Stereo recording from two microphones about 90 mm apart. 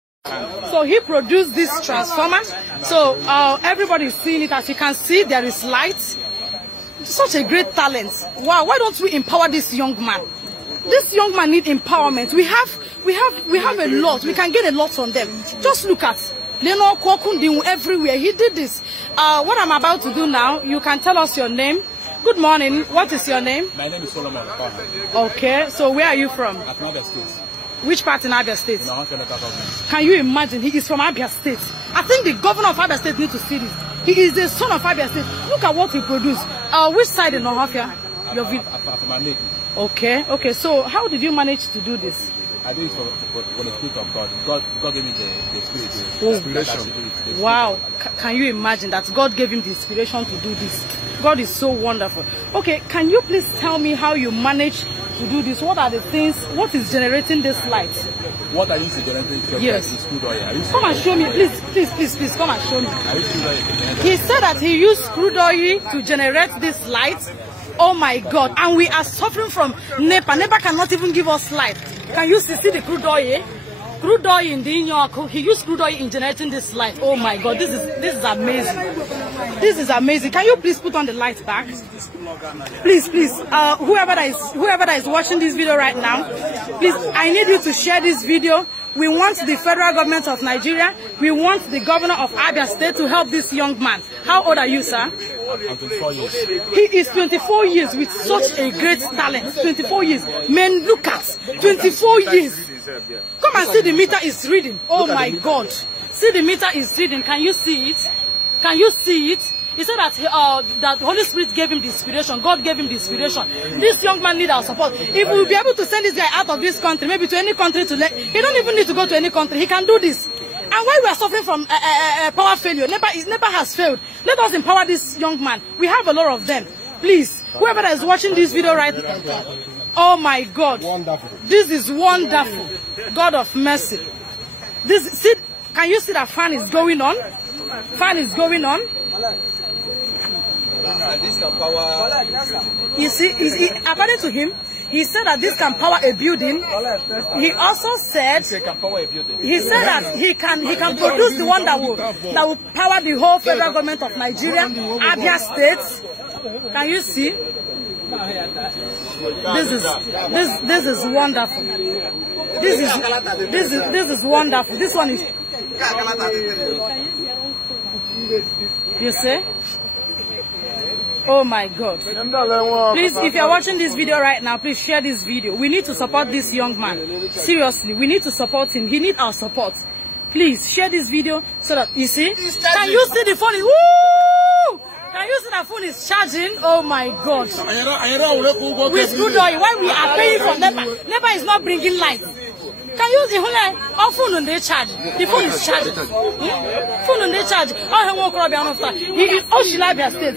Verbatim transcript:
So he produced this transformer. So uh, everybody is seeing it. As you can see, there is light. Such a great talent. Wow, why don't we empower this young man? This young man needs empowerment. We have we have we have a lot. We can get a lot from them. Just look at Leno Kokundin everywhere. He did this. Uh, what I'm about to do now, you can tell us your name. Good morning. What is your name? My name is Solomon. Okay, so where are you from? At Abia State. Which part in Abia State? In Can you imagine? He is from Abia State. I think the governor of Abia State needs to see this. He is the son of Abia State. Look at what he produced. Uh, which side in Ohafia? Your video. Okay, okay. So how did you manage to do this? I did it for, for, for the spirit of God. God, God gave me the, the spirit, the oh. inspiration. Wow. C can you imagine that God gave him the inspiration to do this? God is so wonderful. Okay, can you please tell me how you managed to do this? What are the things, what is generating this light? What I used to generate this yes. light is crude oil. Come and show me, please, please, please, please, come and show me. I used crude oil to generate he said that he used crude oil to generate this light. Oh my God, and we are suffering from NEPA. NEPA cannot even give us light. Can you see, see the crude oil? Crude oil in the York. He used crude oil in generating this light. Oh my God, this is this is amazing. This is amazing. Can you please put on the light back? Please, please. Uh, whoever that is, whoever that is watching this video right now, please, I need you to share this video. We want the federal government of Nigeria. We want the governor of Abia State to help this young man. How old are you, sir? I'm twenty-four years. He is twenty-four years with such a great talent. twenty-four years. Men, look at twenty-four years. Come and see the meter is reading. Oh my God. See the meter is reading. Can you see it? Can you see it? He said that uh, that the Holy Spirit gave him the inspiration. God gave him the inspiration. This young man needs our support. If we will be able to send this guy out of this country, maybe to any country to let, he don't even need to go to any country. He can do this. And while we are suffering from uh, uh, uh, power failure, NEPA, is, NEPA has failed. Let us empower this young man. We have a lot of them. Please, whoever is watching this video right now, oh my God, wonderful. This is wonderful. God of mercy. This, see, can you see that fan is going on? Fan is going on. This can power. You see, is he, according to him, he said that this can power a building. He also said he said that he can he can produce the one that will that will power the whole federal government of Nigeria, Abia State. Can you see? This is this this is wonderful. This is this is this is wonderful. This one is. You see? Oh my God. Please, if you're watching this video right now, please share this video. We need to support this young man. Seriously, we need to support him. He needs our support. Please share this video so that you see. Can you see the phone? Is, woo! Can you see the phone is charging? Oh my God. With good oil, why we are paying for NEPA? NEPA is not bringing light. Can you see our phone on the charge? The phone is charging. Hmm? Phone on the charge. Oh, he won't call me after. He is Oshilabia State.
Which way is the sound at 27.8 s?
Centre (ahead or behind).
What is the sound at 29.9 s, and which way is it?
Speech, centre (ahead or behind).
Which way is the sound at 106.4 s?
Centre (ahead or behind).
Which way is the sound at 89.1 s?
30° left (ahead or behind).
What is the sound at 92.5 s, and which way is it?
Speech, 15° left (ahead or behind).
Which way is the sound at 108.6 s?
10° left (ahead or behind).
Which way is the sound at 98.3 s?
15° left (ahead or behind).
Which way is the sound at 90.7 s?
5° left (ahead or behind).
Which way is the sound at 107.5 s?
60° right (ahead or behind).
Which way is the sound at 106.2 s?
15° left (ahead or behind).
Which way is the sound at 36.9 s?
20° left (ahead or behind).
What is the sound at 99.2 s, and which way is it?
Speech, centre (ahead or behind).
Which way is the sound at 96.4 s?
Centre (ahead or behind).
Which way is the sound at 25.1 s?
5° right (ahead or behind).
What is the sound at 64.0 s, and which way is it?
Speech, centre (ahead or behind).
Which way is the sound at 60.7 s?
Centre (ahead or behind).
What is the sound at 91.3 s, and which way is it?
Speech, 20° left (ahead or behind).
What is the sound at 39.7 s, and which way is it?
Speech, centre (ahead or behind).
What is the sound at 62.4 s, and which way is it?
Speech, 20° left (ahead or behind).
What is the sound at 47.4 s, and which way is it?
Speech, centre (ahead or behind).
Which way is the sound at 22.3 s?
15° left (ahead or behind).